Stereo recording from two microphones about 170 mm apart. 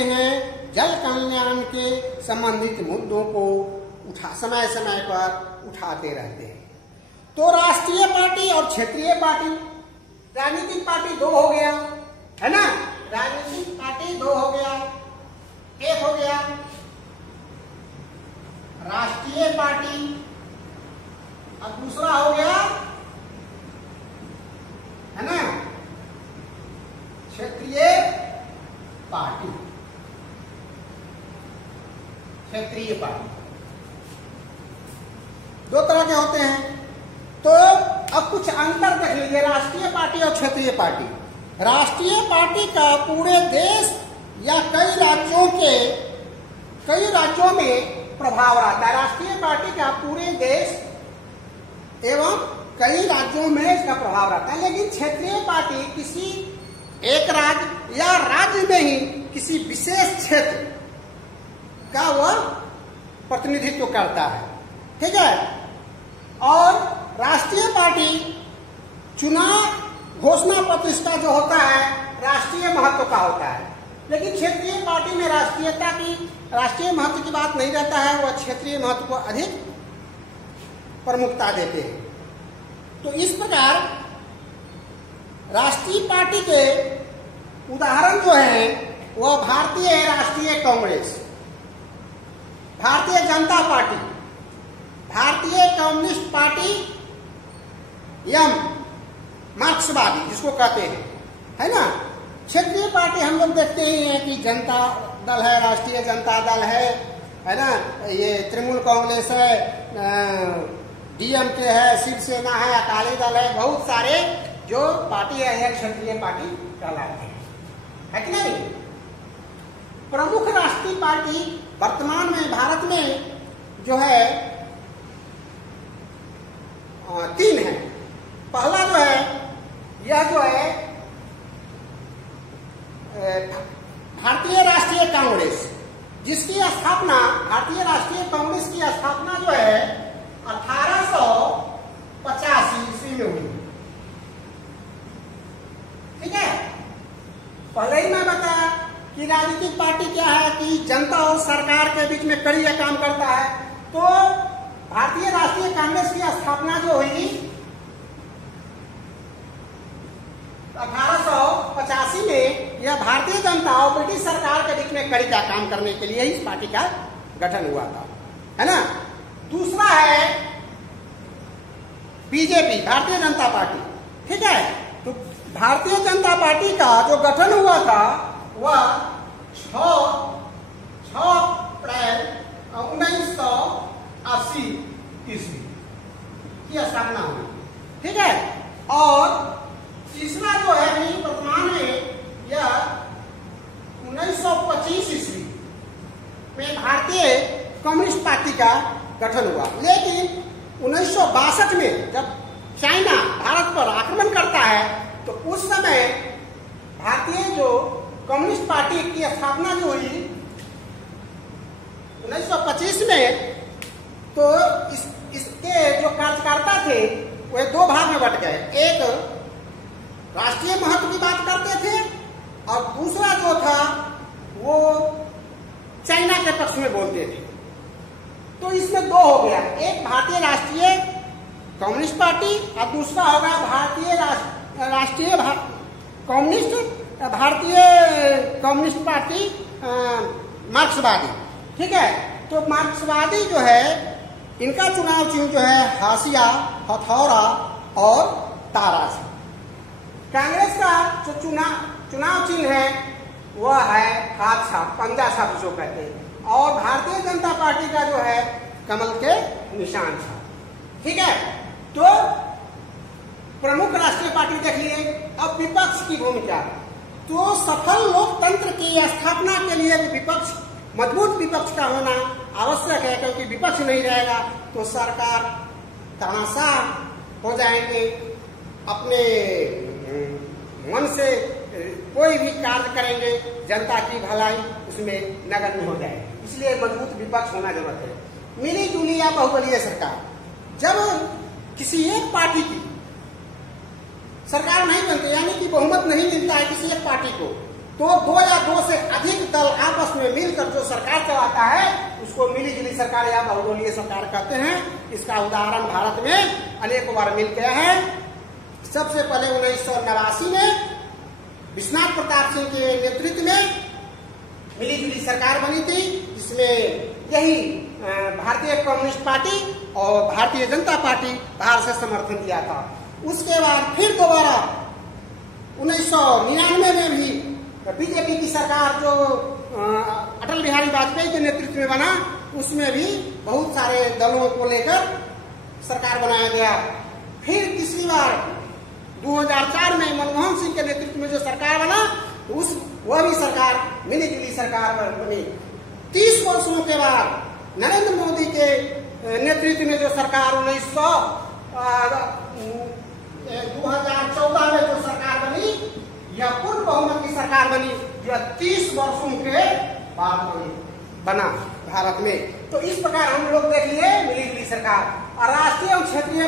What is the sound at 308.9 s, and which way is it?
A man's voice, 25° left (ahead or behind).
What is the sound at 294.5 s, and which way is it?
A woman's voice, 25° left (ahead or behind).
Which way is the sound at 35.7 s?
20° left (ahead or behind).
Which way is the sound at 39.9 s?
5° left (ahead or behind).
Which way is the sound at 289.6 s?
20° left (ahead or behind).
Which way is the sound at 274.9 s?
20° left (ahead or behind).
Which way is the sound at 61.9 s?
20° left (ahead or behind).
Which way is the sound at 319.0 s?
Centre (ahead or behind).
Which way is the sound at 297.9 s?
25° left (ahead or behind).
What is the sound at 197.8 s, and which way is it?
A woman's voice, 10° left (ahead or behind).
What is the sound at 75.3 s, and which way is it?
A woman's voice, 10° left (ahead or behind).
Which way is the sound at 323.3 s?
25° left (ahead or behind).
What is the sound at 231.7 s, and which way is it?
A woman's voice, centre (ahead or behind).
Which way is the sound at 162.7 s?
10° left (ahead or behind).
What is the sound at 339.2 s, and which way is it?
A woman's voice, 10° left (ahead or behind).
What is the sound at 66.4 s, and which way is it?
A woman's voice, 20° left (ahead or behind).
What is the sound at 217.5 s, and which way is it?
A woman's voice, 10° left (ahead or behind).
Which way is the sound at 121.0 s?
20° left (ahead or behind).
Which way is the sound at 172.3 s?
Centre (ahead or behind).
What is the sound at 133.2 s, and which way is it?
A woman's voice, 20° left (ahead or behind).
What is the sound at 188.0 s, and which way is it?
A woman's voice, 5° left (ahead or behind).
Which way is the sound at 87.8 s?
25° left (ahead or behind).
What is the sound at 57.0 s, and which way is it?
A woman's voice, centre (ahead or behind).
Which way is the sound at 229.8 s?
5° left (ahead or behind).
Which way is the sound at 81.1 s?
20° left (ahead or behind).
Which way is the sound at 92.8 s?
20° left (ahead or behind).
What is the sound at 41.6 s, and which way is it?
A woman's voice, 30° left (ahead or behind).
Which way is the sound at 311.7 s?
25° left (ahead or behind).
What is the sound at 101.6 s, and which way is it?
A woman's voice, 20° left (ahead or behind).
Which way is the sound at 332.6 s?
10° left (ahead or behind).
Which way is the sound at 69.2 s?
30° left (ahead or behind).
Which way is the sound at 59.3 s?
15° left (ahead or behind).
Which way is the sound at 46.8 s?
30° left (ahead or behind).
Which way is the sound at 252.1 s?
Centre (ahead or behind).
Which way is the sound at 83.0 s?
30° left (ahead or behind).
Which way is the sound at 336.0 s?
25° left (ahead or behind).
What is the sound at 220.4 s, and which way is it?
A man's voice, 20° left (ahead or behind).